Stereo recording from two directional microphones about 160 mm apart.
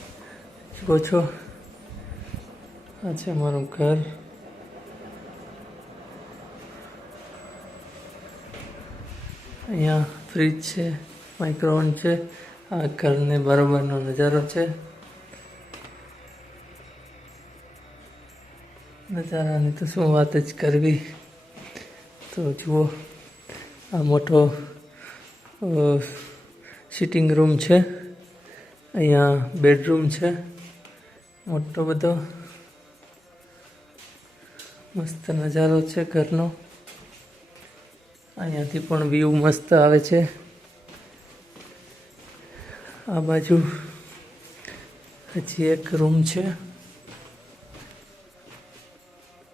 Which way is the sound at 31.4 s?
20° left (ahead or behind).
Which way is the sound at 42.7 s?
10° left (ahead or behind).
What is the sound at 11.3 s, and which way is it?
Speech, 15° left (ahead or behind).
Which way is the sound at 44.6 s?
10° left (ahead or behind).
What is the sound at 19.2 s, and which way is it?
Speech, 20° left (ahead or behind).